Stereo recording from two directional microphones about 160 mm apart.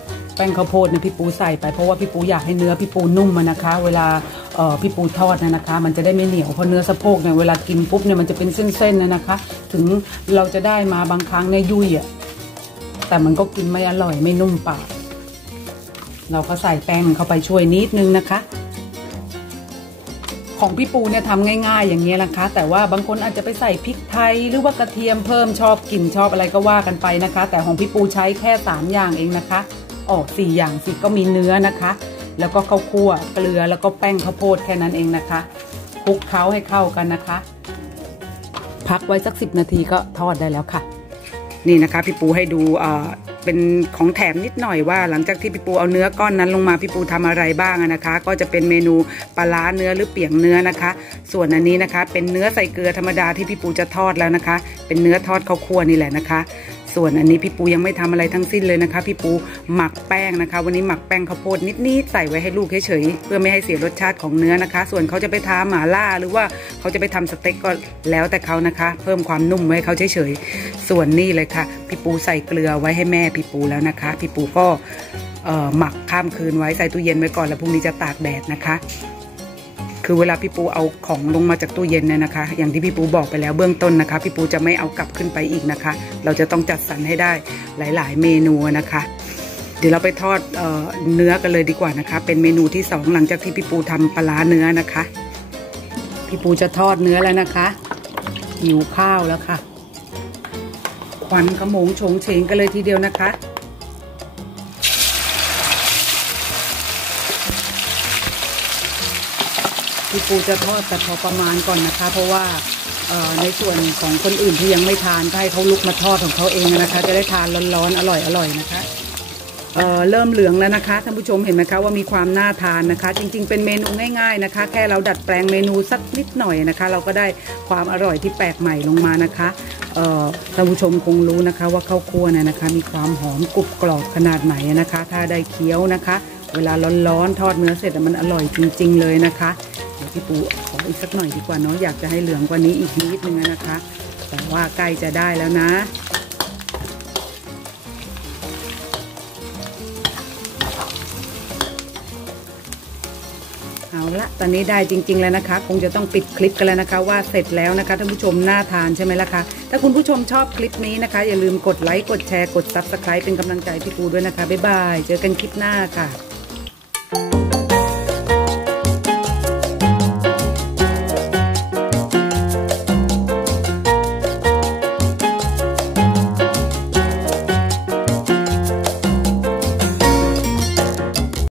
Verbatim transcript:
แป้งข้าวโพดเนี่ยพี่ปูใส่ไปเพราะว่าพี่ปูอยากให้เนื้อพี่ปูนุ่มมันนะคะเวลาเอ่อพี่ปูทอดนะนะคะมันจะได้ไม่เหนียวเพราะเนื้อสะโพกเนี่ยเวลากินปุ๊บเนี่ยมันจะเป็นเส้นๆนะนะคะถึงเราจะได้มาบางครั้งเนี่ยยุ่ยอ่ะแต่มันก็กินไม่อร่อยไม่นุ่มปากเราก็ใส่แป้งเข้าไปช่วยนิดนึงนะคะของพี่ปูเนี่ยทำง่ายๆอย่างนี้นะคะแต่ว่าบางคนอาจจะไปใส่พริกไทยหรือว่ากระเทียมเพิ่มชอบกลิ่นชอบอะไรก็ว่ากันไปนะคะแต่ของพี่ปูใช้แค่สามอย่างเองนะคะอ๋อสี่อย่างสิก็มีเนื้อนะคะแล้วก็ข้าวคั่วเกลือแล้วก็แป้งข้าวโพดแค่นั้นเองนะคะคลุกเคล้าให้เข้ากันนะคะพักไว้สักสิบนาทีก็ทอดได้แล้วค่ะนี่นะคะพี่ปูให้ดูเอ่อเป็นของแถมนิดหน่อยว่าหลังจากที่พี่ปูเอาเนื้อก้อนนั้นลงมาพี่ปูทำอะไรบ้างนะคะก็จะเป็นเมนูปลาร้าเนื้อหรือเปียกเนื้อนะคะส่วนอันนี้นะคะเป็นเนื้อใส่เกลือธรรมดาที่พี่ปูจะทอดแล้วนะคะเป็นเนื้อทอดข้าวคั่วนี่แหละนะคะส่วนอันนี้พี่ปูยังไม่ทำอะไรทั้งสิ้นเลยนะคะพี่ปูหมักแป้งนะคะวันนี้หมักแป้งข้าวโพดนิดๆใส่ไว้ให้ลูกเฉยๆเพื่อไม่ให้เสียรสชาติของเนื้อนะคะส่วนเขาจะไปทำหม่าล่าหรือว่าเขาจะไปทำสเต็กก็แล้วแต่เขานะคะเพิ่มความนุ่มไว้เขาเฉยๆส่วนนี่เลยค่ะพี่ปูใส่เกลือไว้ให้แม่พี่ปูแล้วนะคะพี่ปูก็หมักข้ามคืนไว้ใส่ตู้เย็นไว้ก่อนแล้วพรุ่งนี้จะตากแดดนะคะคือเวลาพี่ปูเอาของลงมาจากตู้เย็นเนี่ยนะคะอย่างที่พี่ปูบอกไปแล้วเบื้องต้นนะคะพี่ปูจะไม่เอากลับขึ้นไปอีกนะคะเราจะต้องจัดสรรให้ได้หลายๆเมนูนะคะเดี๋ยวเราไปทอดเอ่อเนื้อกันเลยดีกว่านะคะเป็นเมนูที่สองหลังจากที่พี่ปูทำปลาร้าเนื้อนะคะพี่ปูจะทอดเนื้อแล้วนะคะหิวข้าวแล้วค่ะควันขโมงโฉงเฉงกันเลยทีเดียวนะคะพี่ปูจะทอดแต่พอประมาณก่อนนะคะเพราะว่าในส่วนของคนอื่นที่ยังไม่ทานให้เขาลุกมาทอดของเขาเองนะคะจะได้ทานร้อนๆอร่อยๆนะคะ เอ่อเริ่มเหลืองแล้วนะคะท่านผู้ชมเห็นไหมคะว่ามีความน่าทานนะคะจริงๆเป็นเมนูง่ายๆนะคะแค่เราดัดแปลงเมนูสักนิดหน่อยนะคะเราก็ได้ความอร่อยที่แปลกใหม่ลงมานะคะเอ่อท่านผู้ชมคงรู้นะคะว่าข้าวคั่วเนี่ยนะคะมีความหอมกรุบกรอบขนาดไหนนะคะถ้าได้เคี้ยวนะคะเวลาร้อนๆทอดเนื้อเสร็จมันอร่อยจริงๆเลยนะคะเดี๋ยวพี่ปูขออีกสักหน่อยดีกว่าเนาะอยากจะให้เหลืองกว่านี้อีกนิดนึงนะคะแต่ว่าใกล้จะได้แล้วนะเอาละตอนนี้ได้จริงๆแล้วนะคะคงจะต้องปิดคลิปกันแล้วนะคะว่าเสร็จแล้วนะคะท่านผู้ชมน่าทานใช่ไหมล่ะคะถ้าคุณผู้ชมชอบคลิปนี้นะคะอย่าลืมกดไลค์กดแชร์กดซับสไครป์เป็นกำลังใจพี่ปูด้วยนะคะบ๊ายบายเจอกันคลิปหน้าค่ะ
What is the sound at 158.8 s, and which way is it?
Speech, 60° right (ahead or behind).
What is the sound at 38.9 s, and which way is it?
Speech, 35° left (ahead or behind).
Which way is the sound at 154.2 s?
60° right (ahead or behind).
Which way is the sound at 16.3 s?
35° left (ahead or behind).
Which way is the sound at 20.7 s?
35° left (ahead or behind).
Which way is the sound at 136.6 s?
55° right (ahead or behind).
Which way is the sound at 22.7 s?
40° left (ahead or behind).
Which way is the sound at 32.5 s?
25° left (ahead or behind).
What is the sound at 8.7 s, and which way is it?
Speech, 30° left (ahead or behind).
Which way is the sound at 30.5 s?
40° left (ahead or behind).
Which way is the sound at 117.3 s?
50° right (ahead or behind).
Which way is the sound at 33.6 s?
40° left (ahead or behind).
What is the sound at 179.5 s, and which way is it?
Music, 5° right (ahead or behind).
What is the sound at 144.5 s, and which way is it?
Speech, 70° right (ahead or behind).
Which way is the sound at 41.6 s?
5° right (ahead or behind).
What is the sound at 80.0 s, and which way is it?
Speech, 5° right (ahead or behind).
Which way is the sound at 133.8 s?
60° right (ahead or behind).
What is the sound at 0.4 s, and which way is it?
Speech, 35° left (ahead or behind).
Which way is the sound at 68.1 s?
5° right (ahead or behind).